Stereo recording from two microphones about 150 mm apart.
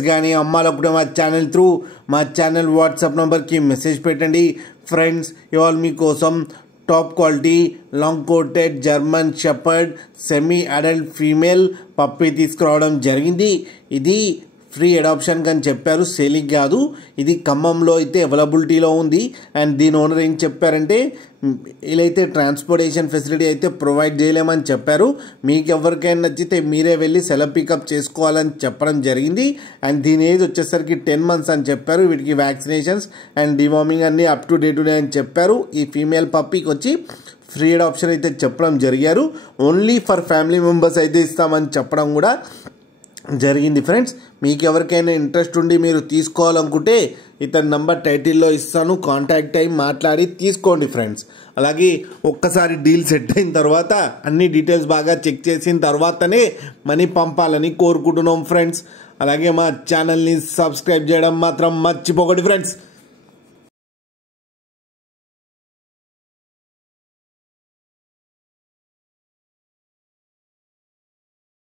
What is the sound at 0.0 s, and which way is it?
Speech, 35° left (ahead or behind).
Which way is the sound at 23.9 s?
30° left (ahead or behind).